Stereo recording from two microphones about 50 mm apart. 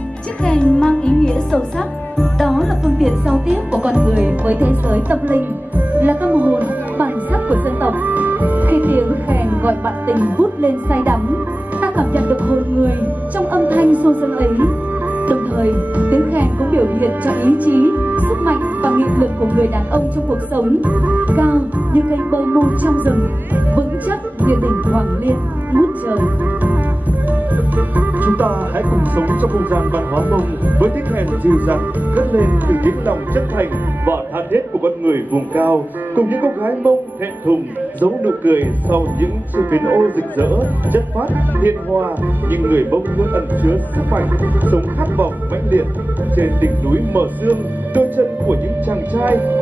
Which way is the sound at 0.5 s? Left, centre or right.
Left.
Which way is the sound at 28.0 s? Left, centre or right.
Right.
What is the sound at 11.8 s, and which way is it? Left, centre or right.
Music, right.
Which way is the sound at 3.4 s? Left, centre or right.
Right.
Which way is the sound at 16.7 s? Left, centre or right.
Right.